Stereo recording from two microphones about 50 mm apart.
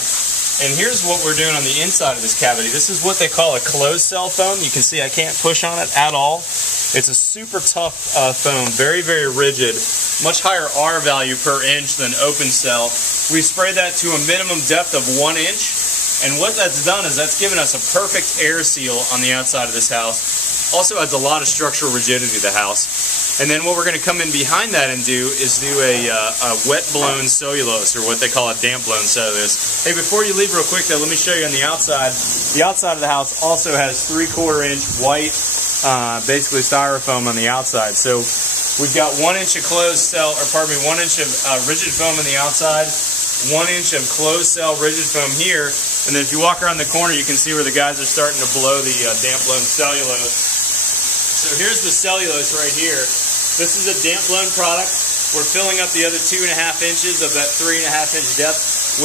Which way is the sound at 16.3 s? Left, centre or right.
Centre.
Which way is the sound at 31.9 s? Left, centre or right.
Left.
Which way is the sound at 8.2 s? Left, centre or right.
Centre.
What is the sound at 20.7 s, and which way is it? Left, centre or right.
Speech, centre.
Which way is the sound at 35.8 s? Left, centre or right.
Centre.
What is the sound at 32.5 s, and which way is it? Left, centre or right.
Speech, left.